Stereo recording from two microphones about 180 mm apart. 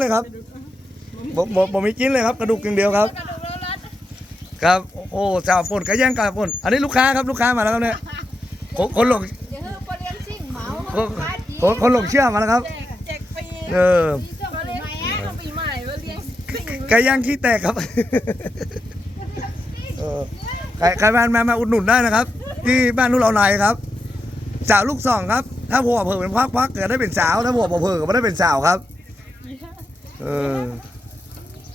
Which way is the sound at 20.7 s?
20° right (ahead or behind).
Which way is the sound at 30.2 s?
5° right (ahead or behind).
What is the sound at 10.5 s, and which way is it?
Speech, centre (ahead or behind).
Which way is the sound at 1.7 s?
5° right (ahead or behind).